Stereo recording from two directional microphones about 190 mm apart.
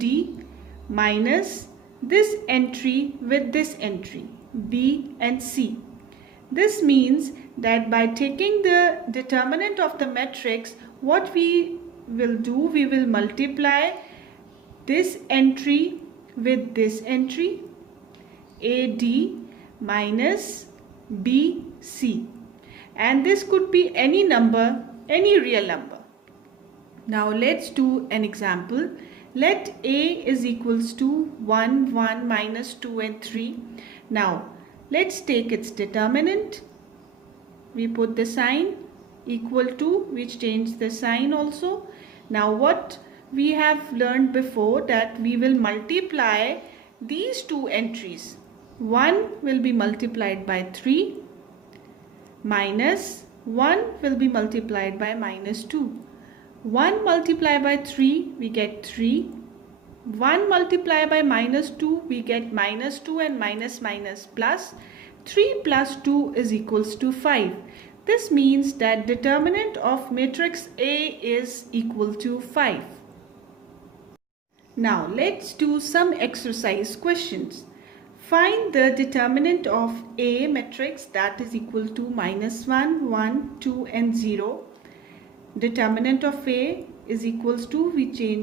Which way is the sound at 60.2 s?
50° right (ahead or behind).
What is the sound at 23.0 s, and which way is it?
A woman's voice, 50° right (ahead or behind).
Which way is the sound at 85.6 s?
55° right (ahead or behind).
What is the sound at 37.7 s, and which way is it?
A woman's voice, 55° right (ahead or behind).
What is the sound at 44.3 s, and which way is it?
A woman's voice, 55° right (ahead or behind).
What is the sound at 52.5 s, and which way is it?
A woman's voice, 50° right (ahead or behind).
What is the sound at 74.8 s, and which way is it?
A woman's voice, 55° right (ahead or behind).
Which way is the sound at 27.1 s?
55° right (ahead or behind).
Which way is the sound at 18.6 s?
55° right (ahead or behind).